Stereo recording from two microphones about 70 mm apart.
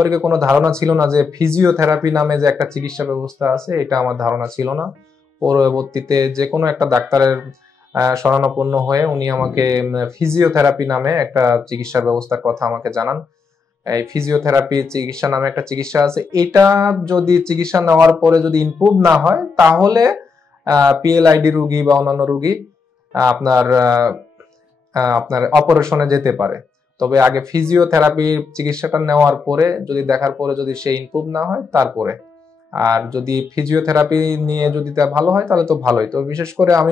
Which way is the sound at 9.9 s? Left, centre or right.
Right.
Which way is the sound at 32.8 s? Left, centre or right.
Right.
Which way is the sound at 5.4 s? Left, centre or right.
Right.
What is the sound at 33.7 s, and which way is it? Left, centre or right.
Speech, right.